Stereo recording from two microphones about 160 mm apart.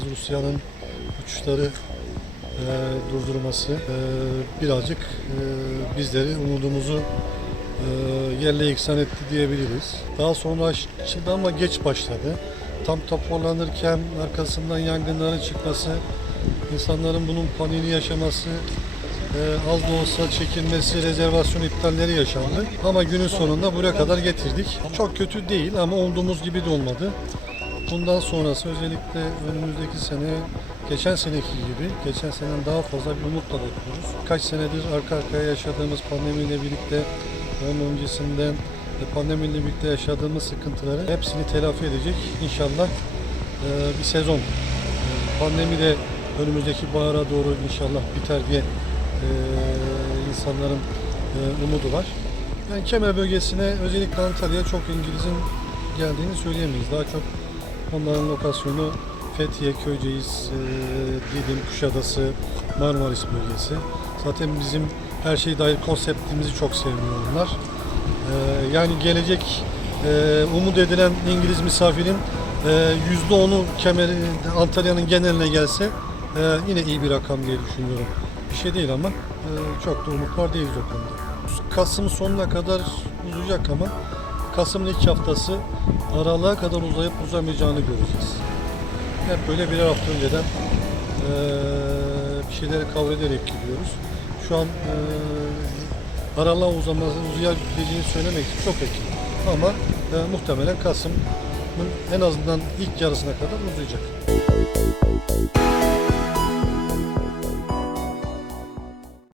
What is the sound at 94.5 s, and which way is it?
Speech, 5° left (ahead or behind).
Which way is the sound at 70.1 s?
10° left (ahead or behind).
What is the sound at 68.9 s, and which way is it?
Speech, 40° left (ahead or behind).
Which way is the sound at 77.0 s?
Centre (ahead or behind).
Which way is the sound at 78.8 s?
5° left (ahead or behind).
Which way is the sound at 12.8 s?
10° left (ahead or behind).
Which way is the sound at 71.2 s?
40° left (ahead or behind).